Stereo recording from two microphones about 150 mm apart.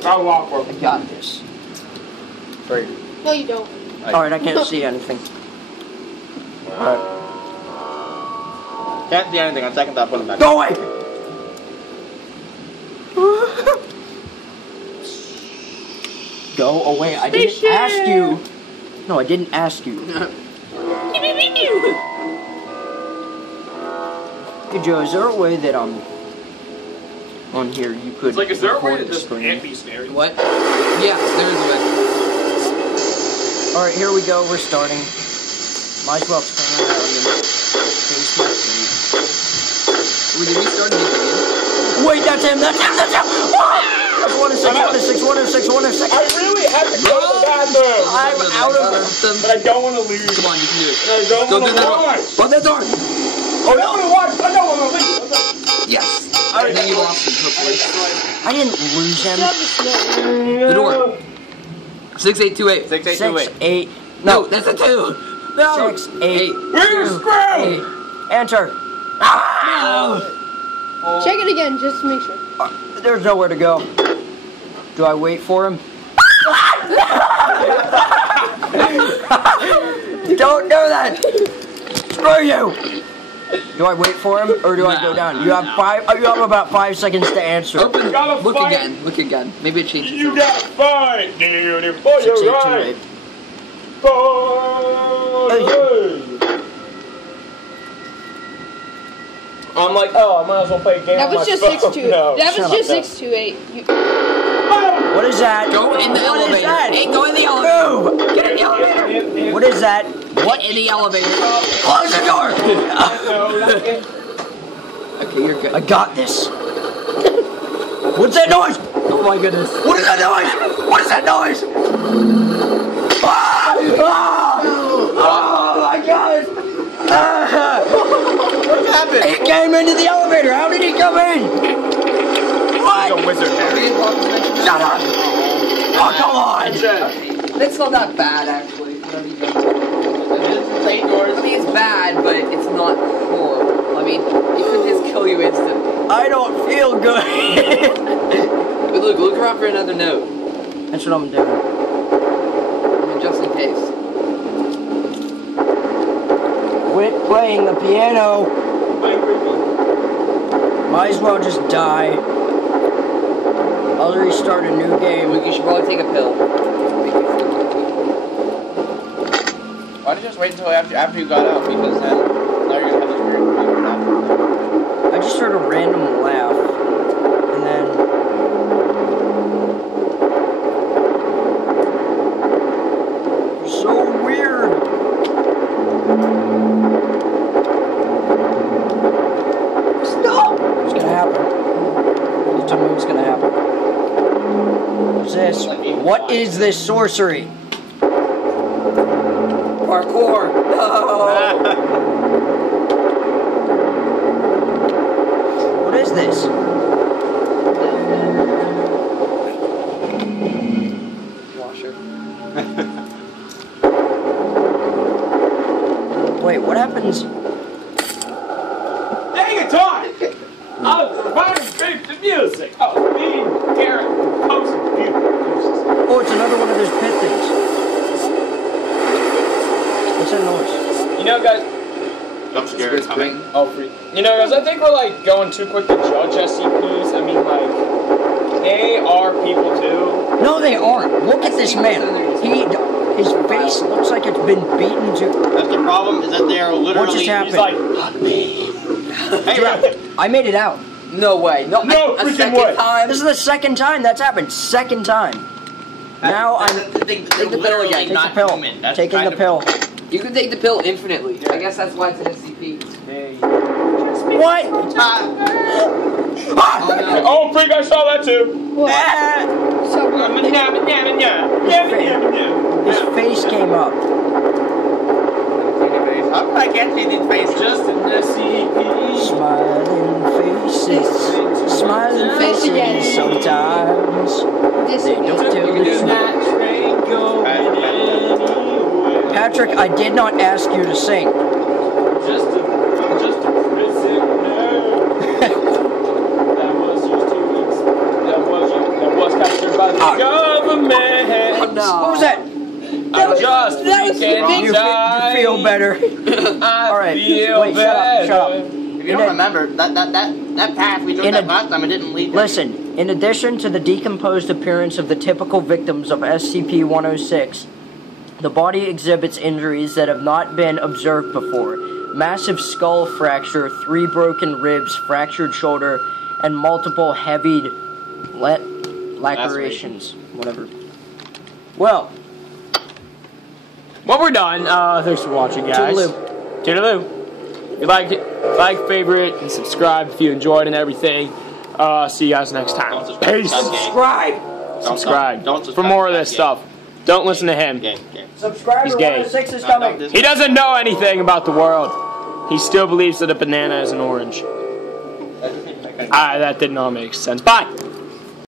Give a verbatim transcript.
Got a lot more. I got this. Right. No, you don't. Alright, I can't see anything. Alright. Can't see anything. On second thought, put him back. Go away! Go away. I didn't Spaceship. ask you. No, I didn't ask you. Hey Joe, is there a way that um on here you could? It's like, is there a way that this can't be scary? What? Yeah, there is a way. All right, here we go. We're starting. Might as well turn around and face my feet. Wait, did we start in the beginning? Wait, that's him. That's him. That's him. Oh! That's one and six. One and six. One and six. One and six. I really have to go to the bathroom. I'm out of them, but I don't want to leave. Come on, you can do it. I don't want to watch. Open that door. Oh, no, no, watch! I don't want to leave! Yes! I think you lost him, hopefully. I didn't lose him. The door. six eight two eight. six eight two eight. six eight. No, that's a two! No! six eight. We're screwed! Enter. Ah! Oh. Check it again, just to make sure. Uh, there's nowhere to go. Do I wait for him? Don't do that! Screw you! Do I wait for him, or do no, I go down? You have no. five. You have about five seconds to answer. Open. Look fight. again. Look again. Maybe it changes. You got five. Dude, for your right. I'm like, oh, I might as well play a game. That was just six two. No. That was just six two eight. What is that? Go in the what elevator. Is that? Hey, go in the elevator. Move. Get in the elevator. What is that? What in the elevator? Close the door! Okay, you're good. I got this. What's that noise? Oh my goodness. What is that noise? What is that noise? Ah! Ah! Oh my god! Ah! What happened? He came into the elevator. How did he come in? What? He's a wizard, Harry. Shut up! Oh, come on! It's not that bad, actually. I mean, it's bad, but it's not horrible. I mean, it could just kill you instantly. I don't feel good. But look, look around for another note. That's what I'm doing. I mean, just in case. Quit playing the piano. Might as well just die. I'll restart a new game. You should probably take a pill. Why did you just wait until after after you got out? Because then now you're gonna have this weird laugh. I just heard a random laugh, and then so weird. Stop! What's gonna happen? You tell me what's gonna happen. What's this? What is this sorcery? Parkour! No! What is this? Washer. Wait, what happens? Dang it, Todd! I was providing faith to music. I was being carrot post beautiful. Oh, it's another one of those pit things. What's that noise? You know, guys. I'm scared. Coming. Oh, free. You know, guys, I think we're like going too quick to judge S C Ps. I mean, like, they are people too. No, they aren't. Look at this man. He, his face looks like it's been beaten to. That's the problem. Is that they are literally. What just happened? He's like, hug me. Hey, I made it out. No way. No, no a, a second way. time. This is the second time that's happened. Second time. That's, now that's I'm. The thing, take the pill again. Take the pill. Taking the pill. You can take the pill infinitely. Yeah. I guess that's why it's an S C P. Hey. What? Uh, oh, no. Oh, freak! I saw that too. What? Ah. So his face came up. How come I can't see these faces? Just an S C P. Smiling faces. Smiling faces sometimes. They don't tell the truth. Patrick, I did not ask you to sing. Just a, just a prisoner. That was used to weeks. That was that was captured by the oh. government. Oh, no. What was that? That was, just that was you, you feel better. I All right. feel Wait, shut up. Shut up. If you don't remember, that that that that path we took that last time, it didn't lead. Listen, in addition to the decomposed appearance of the typical victims of S C P one oh six. The body exhibits injuries that have not been observed before. Massive skull fracture, three broken ribs, fractured shoulder, and multiple heavy la lacerations. Whatever. Well. Well, we're done. Uh, thanks for watching, guys. Toodaloo. Toodaloo. If you like it, like, favorite, and subscribe if you enjoyed and everything. Uh, see you guys next time. Peace. Subscribe. Subscribe. Don't, don't for more of this stuff. Don't listen to him. Game, game. Subscribe. He's gay. Six is coming. He doesn't know anything about the world. He still believes that a banana is an orange. Ah, that did not make sense. Bye.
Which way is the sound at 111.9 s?
Centre (ahead or behind).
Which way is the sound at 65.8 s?
Centre (ahead or behind).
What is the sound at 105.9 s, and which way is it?
Speech, 30° right (ahead or behind).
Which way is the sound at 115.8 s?
Centre (ahead or behind).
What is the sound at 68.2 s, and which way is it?
Speech, centre (ahead or behind).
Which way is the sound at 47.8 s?
35° left (ahead or behind).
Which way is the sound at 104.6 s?
5° left (ahead or behind).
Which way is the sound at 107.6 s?
Centre (ahead or behind).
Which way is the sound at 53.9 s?
35° left (ahead or behind).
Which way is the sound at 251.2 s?
15° left (ahead or behind).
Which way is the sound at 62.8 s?
20° left (ahead or behind).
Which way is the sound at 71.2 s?
30° left (ahead or behind).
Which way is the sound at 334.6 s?
15° left (ahead or behind).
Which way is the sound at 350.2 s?
10° left (ahead or behind).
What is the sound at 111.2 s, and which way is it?
A woman's voice, 35° left (ahead or behind).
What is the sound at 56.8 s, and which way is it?
Speech, 60° right (ahead or behind).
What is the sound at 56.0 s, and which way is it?
Music, 30° left (ahead or behind).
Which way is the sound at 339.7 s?
10° left (ahead or behind).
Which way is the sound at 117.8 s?
5° left (ahead or behind).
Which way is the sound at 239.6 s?
10° left (ahead or behind).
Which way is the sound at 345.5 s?
5° left (ahead or behind).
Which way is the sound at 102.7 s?
35° left (ahead or behind).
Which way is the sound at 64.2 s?
35° right (ahead or behind).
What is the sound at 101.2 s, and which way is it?
A woman's voice, 40° left (ahead or behind).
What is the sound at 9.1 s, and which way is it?
A man's voice, 10° left (ahead or behind).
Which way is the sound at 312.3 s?
5° right (ahead or behind).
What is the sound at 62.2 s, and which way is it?
A man's voice, 30° right (ahead or behind).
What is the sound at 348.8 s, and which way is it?
A man's voice, 10° left (ahead or behind).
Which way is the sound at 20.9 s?
5° left (ahead or behind).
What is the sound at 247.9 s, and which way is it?
Speech, 25° left (ahead or behind).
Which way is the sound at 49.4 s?
35° left (ahead or behind).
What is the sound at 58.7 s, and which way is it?
Speech, 35° left (ahead or behind).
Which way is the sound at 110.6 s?
35° right (ahead or behind).